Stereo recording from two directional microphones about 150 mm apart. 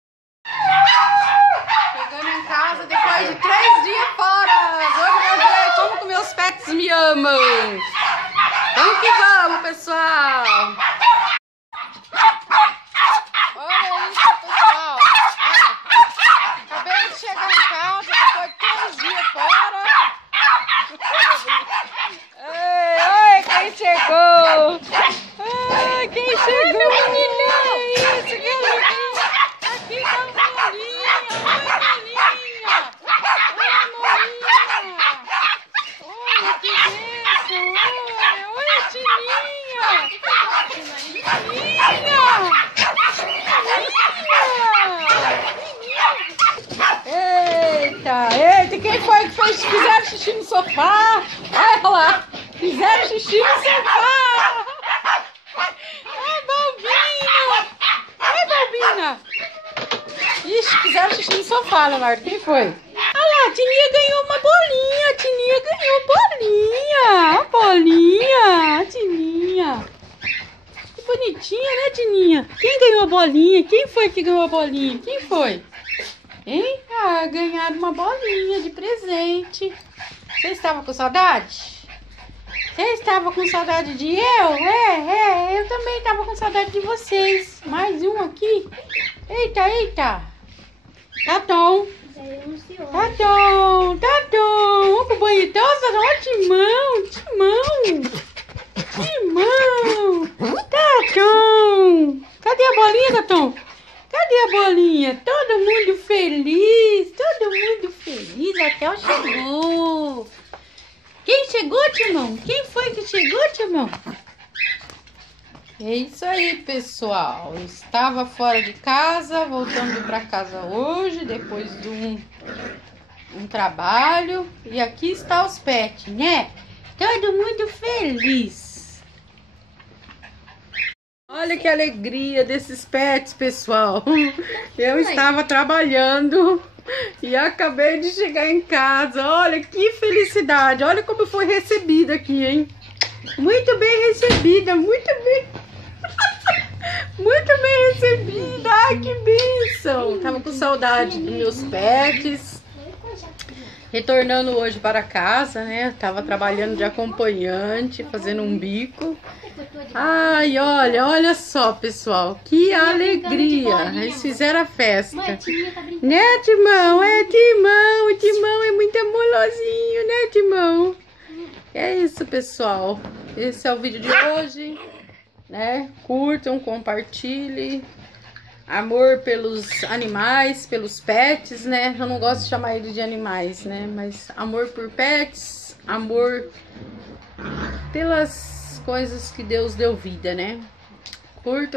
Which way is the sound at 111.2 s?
Centre (ahead or behind).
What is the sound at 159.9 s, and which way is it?
Speech, 5° left (ahead or behind).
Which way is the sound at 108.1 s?
5° right (ahead or behind).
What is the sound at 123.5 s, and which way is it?
A woman's voice, centre (ahead or behind).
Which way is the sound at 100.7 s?
10° left (ahead or behind).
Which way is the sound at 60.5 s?
5° right (ahead or behind).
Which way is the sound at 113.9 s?
10° right (ahead or behind).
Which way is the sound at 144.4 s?
15° left (ahead or behind).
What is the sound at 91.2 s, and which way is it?
A child's voice, 5° left (ahead or behind).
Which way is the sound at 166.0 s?
10° left (ahead or behind).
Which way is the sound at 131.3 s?
5° left (ahead or behind).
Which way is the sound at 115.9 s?
Centre (ahead or behind).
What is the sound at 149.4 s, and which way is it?
Speech, 10° left (ahead or behind).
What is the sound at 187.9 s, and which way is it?
Speech, 10° left (ahead or behind).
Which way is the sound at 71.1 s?
5° right (ahead or behind).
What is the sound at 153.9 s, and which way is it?
Speech, 10° left (ahead or behind).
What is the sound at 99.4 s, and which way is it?
Cat, 5° left (ahead or behind).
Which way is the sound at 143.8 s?
15° left (ahead or behind).